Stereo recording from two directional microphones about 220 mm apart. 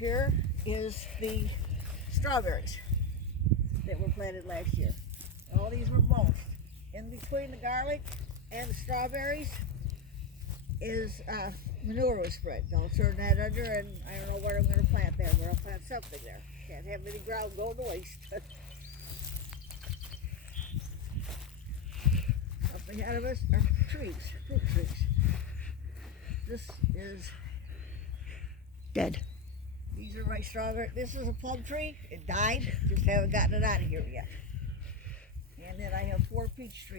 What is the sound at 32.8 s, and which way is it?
Speech, 35° right (ahead or behind).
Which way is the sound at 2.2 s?
15° left (ahead or behind).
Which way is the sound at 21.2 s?
Centre (ahead or behind).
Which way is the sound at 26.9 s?
50° right (ahead or behind).